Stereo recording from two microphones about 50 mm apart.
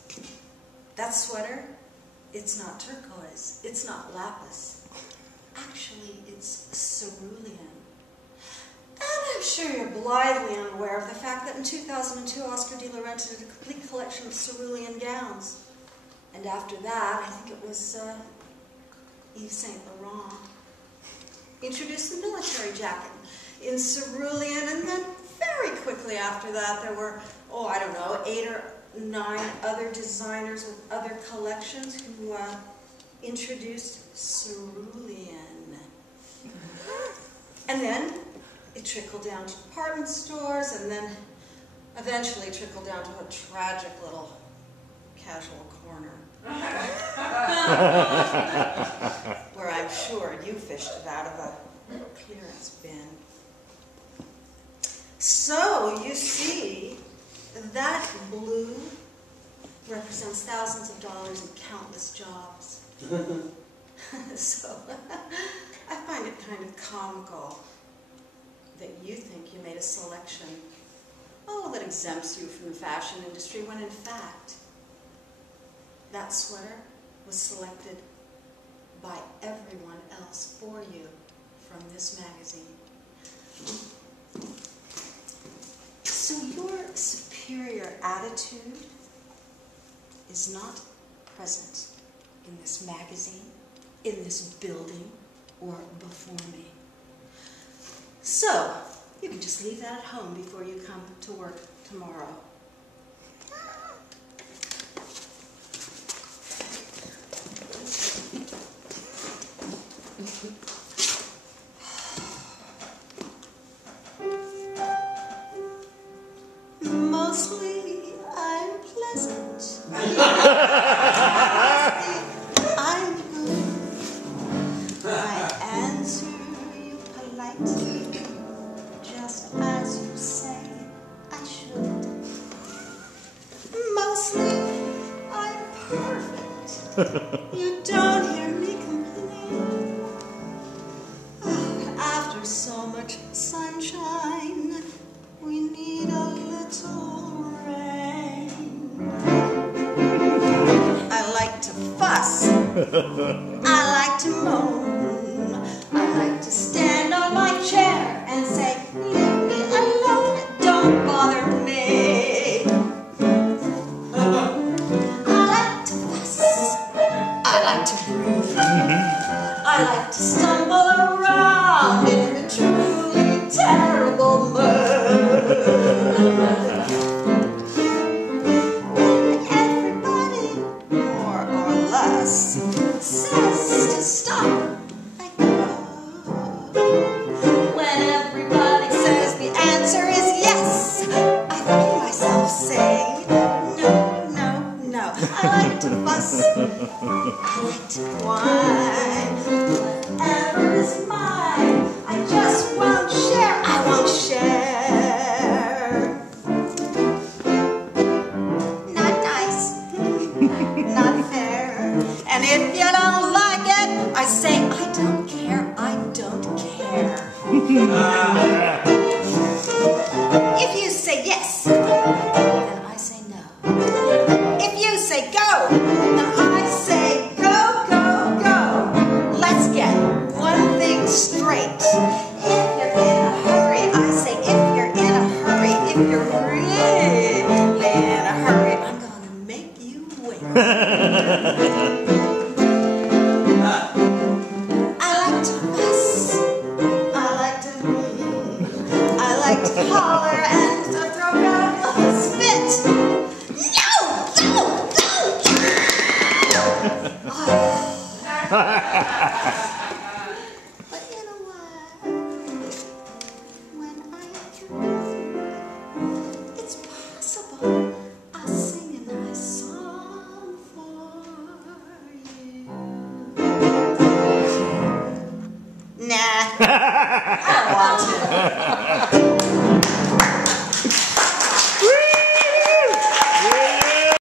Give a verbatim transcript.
That sweater, it's not turquoise, it's not lapis. Actually, it's cerulean. And I'm sure you're blithely unaware of the fact that in two thousand two, Oscar de la Renta did a complete collection of cerulean gowns. And after that, I think it was uh, Yves Saint Laurent introduced the military jacket in cerulean, and then very quickly after that, there were, oh, I don't know, eight or nine other designers with other collections who uh, introduced cerulean. And then it trickled down to department stores, and then eventually trickled down to a tragic little casual corner. Where I'm sure you fished it out of a clearance bin. So, you see, that blue represents thousands of dollars and countless jobs. So, I find it kind of comical that you think you made a selection, oh, that exempts you from the fashion industry, when in fact, that sweater was selected by everyone else for you from this magazine. So your superior attitude is not present in this magazine, in this building, or before me. So, you can just leave that at home before you come to work tomorrow. Mostly, I'm pleasant. I'm good. I answer you politely, just as you say I should. Mostly, I'm perfect. You don't hear me complain. After so much sunshine, we need a little rain. I like to fuss. I like to moan. I like to stand on my chair and say, leave me alone, don't bother me. I like to fuss. I like to groove. I like to stumble around in a truly terrible mood. When everybody, more or less, says to stop, I go. When everybody says the answer is yes, I feel myself saying, no, no, no. I like to fuss. I like to whine. Whatever is mine, I just won't share. I won't share. Not nice. Not fair. And if you don't like it, I say, I don't care. I don't care. If you say yes, then I say no. If you say go, then I say go, go, go. Let's get one thing straight. If you're in a hurry, I say if you're in a hurry, if you're really in a hurry, I'm going to make you wait. I like to fuss. I like to mm, I like to holler and to throw out a spit. No! No! No! But you know what? When I'm through, it's possible I'll sing a nice song for you. Nah, I don't want to.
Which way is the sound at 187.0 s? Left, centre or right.
Centre.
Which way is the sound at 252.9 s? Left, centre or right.
Centre.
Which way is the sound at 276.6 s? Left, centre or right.
Right.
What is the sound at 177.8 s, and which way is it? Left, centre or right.
Music, right.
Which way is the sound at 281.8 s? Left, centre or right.
Right.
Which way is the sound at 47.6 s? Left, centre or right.
Right.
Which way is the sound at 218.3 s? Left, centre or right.
Right.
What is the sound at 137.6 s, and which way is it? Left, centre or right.
Music, centre.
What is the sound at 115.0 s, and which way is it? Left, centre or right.
Music, centre.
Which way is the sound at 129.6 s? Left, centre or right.
Centre.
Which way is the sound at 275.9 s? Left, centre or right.
Centre.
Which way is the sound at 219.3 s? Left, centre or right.
Right.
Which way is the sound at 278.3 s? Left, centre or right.
Right.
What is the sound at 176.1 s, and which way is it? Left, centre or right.
Music, right.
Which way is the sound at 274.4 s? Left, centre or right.
Right.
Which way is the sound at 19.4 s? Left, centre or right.
Centre.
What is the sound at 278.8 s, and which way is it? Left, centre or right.
Music, right.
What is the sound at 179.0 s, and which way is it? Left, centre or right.
Music, centre.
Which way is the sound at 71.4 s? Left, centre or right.
Centre.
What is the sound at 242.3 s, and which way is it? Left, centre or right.
Music, centre.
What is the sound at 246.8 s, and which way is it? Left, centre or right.
Music, centre.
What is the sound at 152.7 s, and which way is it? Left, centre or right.
Speech, right.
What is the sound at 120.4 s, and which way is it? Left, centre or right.
Snicker, right.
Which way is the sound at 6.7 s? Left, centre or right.
Centre.